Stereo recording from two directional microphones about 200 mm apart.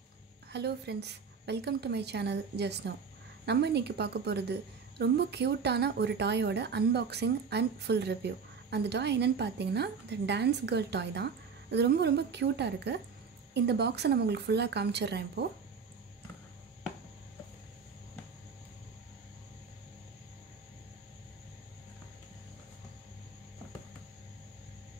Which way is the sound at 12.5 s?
60° right (ahead or behind).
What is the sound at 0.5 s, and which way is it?
A woman's voice, 55° right (ahead or behind).